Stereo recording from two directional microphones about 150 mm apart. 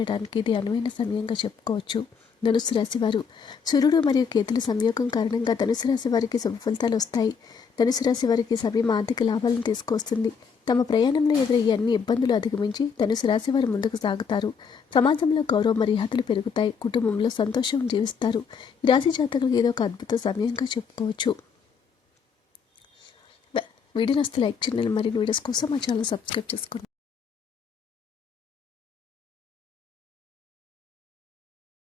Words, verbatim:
చేయడానికి ఇది అనువైన సమయంగా చెప్పుకోవచ్చు. ధనుసు రాశి వారు సూర్యుడు మరియు కేతుల సంయోగం కారణంగా ధనుసు రాశి వారికి శుభ ఫలితాలు వస్తాయి. ధనుసు రాశి వారికి సమయం ఆర్థిక లాభాలను తీసుకొస్తుంది. తమ ప్రయాణంలో ఎదురయ్యే అన్ని ఇబ్బందులు అధిగమించి ధనుసు రాశి వారు ముందుకు సాగుతారు. సమాజంలో గౌరవ మర్యాదలు పెరుగుతాయి. కుటుంబంలో సంతోషం జీవిస్తారు. ఈ రాశి జాతకులకు ఏదో ఒక అద్భుత సమయంగా చెప్పుకోవచ్చు. వీడియో నచ్చితే లైక్ చేయండి. మరిన్ని వీడియోస్ కోసం మా ఛానల్ సబ్స్క్రైబ్ చేసుకోండి.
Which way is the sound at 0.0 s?
35° left (ahead or behind).